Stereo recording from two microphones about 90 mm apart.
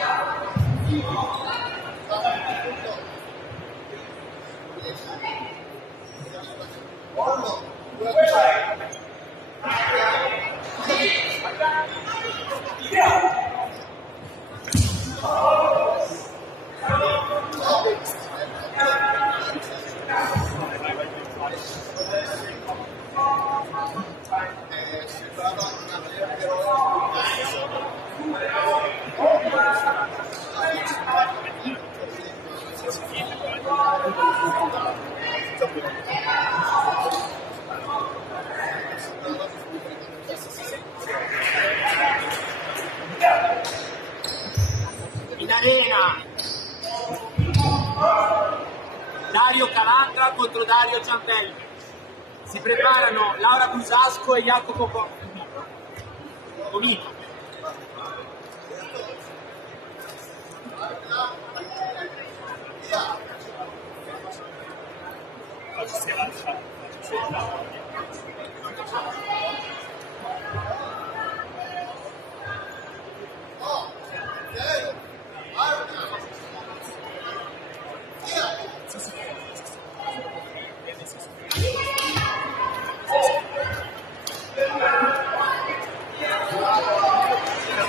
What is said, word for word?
Arena. Dario Calandra contro Dario Ciampelli. Si preparano Laura Busasco e Jacopo Comito.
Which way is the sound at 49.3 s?
45° left (ahead or behind).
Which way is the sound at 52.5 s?
45° left (ahead or behind).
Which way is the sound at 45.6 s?
45° left (ahead or behind).